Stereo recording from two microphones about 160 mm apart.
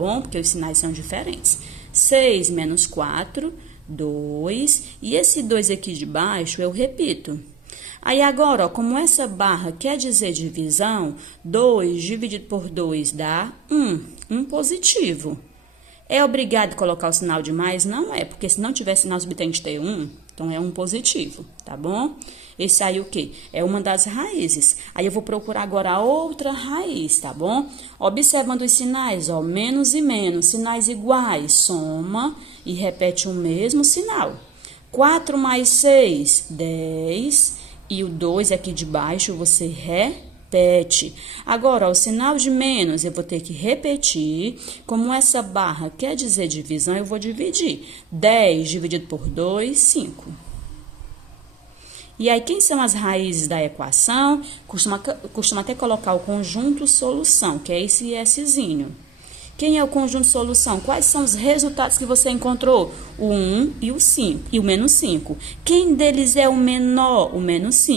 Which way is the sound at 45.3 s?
40° right (ahead or behind).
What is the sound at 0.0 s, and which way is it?
A woman's voice, 45° right (ahead or behind).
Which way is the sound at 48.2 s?
40° right (ahead or behind).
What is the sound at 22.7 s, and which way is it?
A woman's voice, 45° right (ahead or behind).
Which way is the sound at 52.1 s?
45° right (ahead or behind).